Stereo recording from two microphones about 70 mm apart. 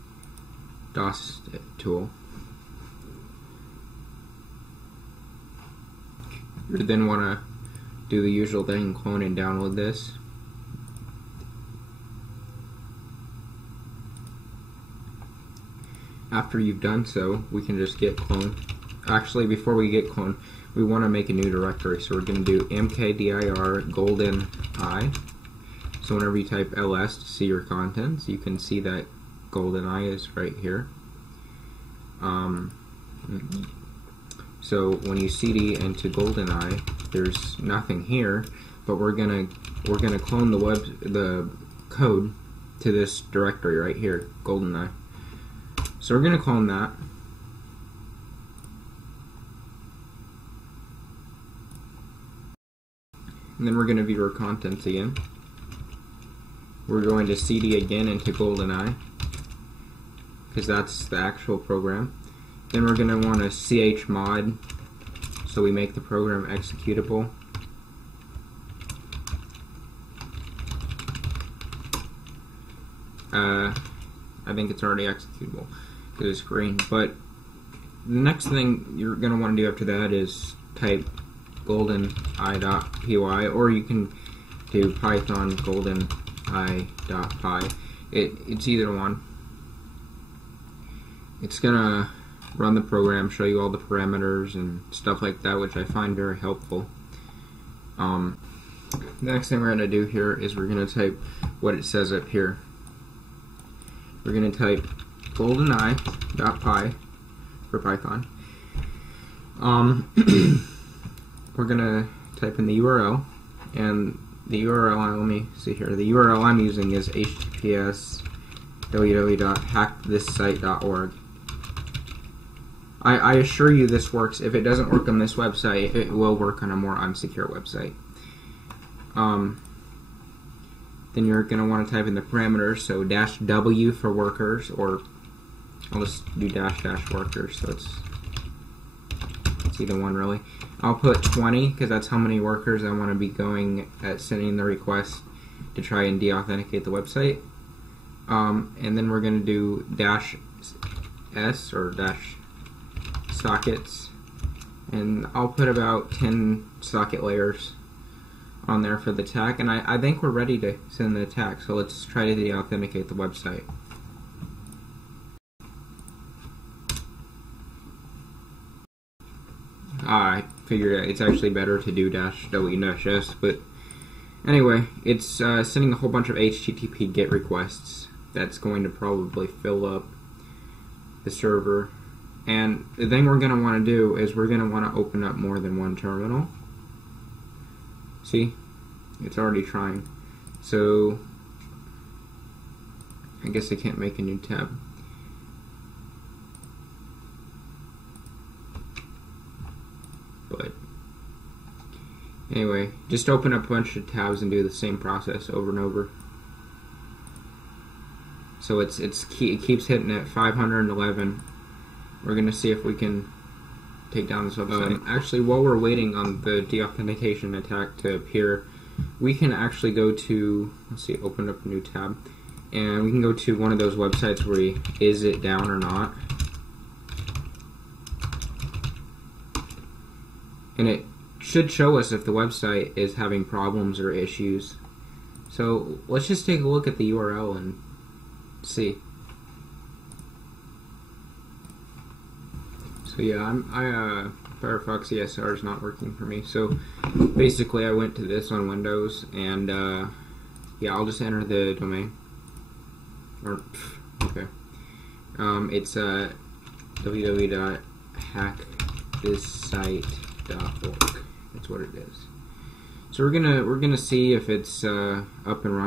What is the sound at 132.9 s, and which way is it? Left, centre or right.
Speech, centre.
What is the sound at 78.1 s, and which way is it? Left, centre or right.
Speech, centre.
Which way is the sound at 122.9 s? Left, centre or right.
Centre.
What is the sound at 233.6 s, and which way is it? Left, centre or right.
Speech, centre.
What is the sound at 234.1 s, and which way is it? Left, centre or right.
Speech, centre.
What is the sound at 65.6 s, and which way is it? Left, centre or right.
Speech, centre.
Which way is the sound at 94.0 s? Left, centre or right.
Centre.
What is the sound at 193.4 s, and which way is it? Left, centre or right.
Speech, centre.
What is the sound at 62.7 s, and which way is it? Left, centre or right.
Speech, centre.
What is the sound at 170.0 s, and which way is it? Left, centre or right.
Speech, centre.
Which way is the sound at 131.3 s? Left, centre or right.
Centre.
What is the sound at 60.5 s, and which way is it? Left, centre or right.
Speech, centre.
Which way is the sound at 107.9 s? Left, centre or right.
Centre.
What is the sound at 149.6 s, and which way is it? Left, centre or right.
Speech, centre.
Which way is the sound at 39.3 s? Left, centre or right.
Centre.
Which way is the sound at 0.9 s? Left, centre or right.
Centre.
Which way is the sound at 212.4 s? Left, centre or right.
Centre.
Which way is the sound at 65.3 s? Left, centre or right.
Centre.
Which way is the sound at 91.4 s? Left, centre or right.
Centre.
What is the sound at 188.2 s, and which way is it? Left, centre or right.
Speech, centre.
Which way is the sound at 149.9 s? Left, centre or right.
Centre.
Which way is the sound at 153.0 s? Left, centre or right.
Centre.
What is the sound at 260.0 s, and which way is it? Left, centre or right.
Speech, centre.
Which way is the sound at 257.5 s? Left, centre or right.
Centre.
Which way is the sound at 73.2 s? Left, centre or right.
Centre.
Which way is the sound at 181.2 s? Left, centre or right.
Centre.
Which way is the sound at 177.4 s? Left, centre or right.
Centre.